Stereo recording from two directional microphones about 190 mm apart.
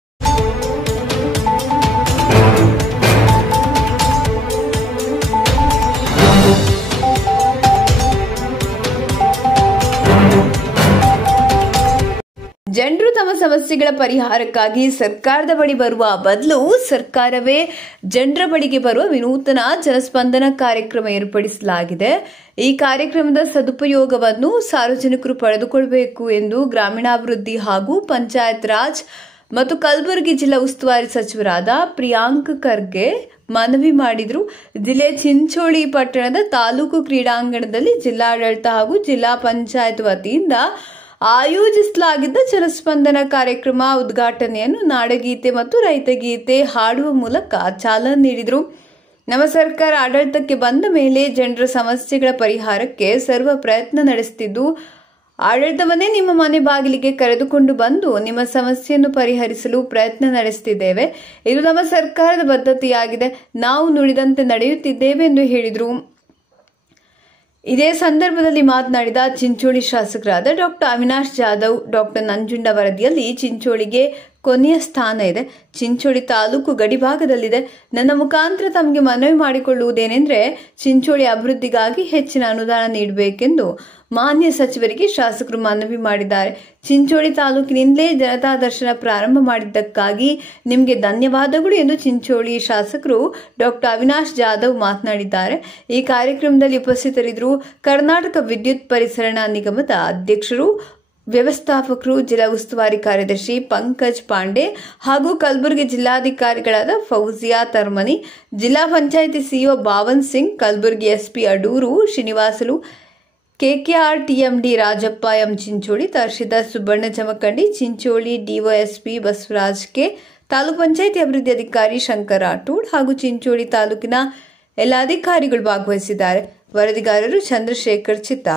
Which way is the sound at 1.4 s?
Centre (ahead or behind).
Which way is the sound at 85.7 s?
10° left (ahead or behind).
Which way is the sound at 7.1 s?
Centre (ahead or behind).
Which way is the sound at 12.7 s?
10° left (ahead or behind).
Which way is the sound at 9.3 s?
Centre (ahead or behind).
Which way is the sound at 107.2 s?
5° left (ahead or behind).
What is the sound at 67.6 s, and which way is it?
A woman's voice, 5° left (ahead or behind).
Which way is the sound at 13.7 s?
5° left (ahead or behind).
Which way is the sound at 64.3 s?
10° left (ahead or behind).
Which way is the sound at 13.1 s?
25° left (ahead or behind).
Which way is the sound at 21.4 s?
10° right (ahead or behind).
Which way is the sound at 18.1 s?
Centre (ahead or behind).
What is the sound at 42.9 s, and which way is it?
A woman's voice, 5° left (ahead or behind).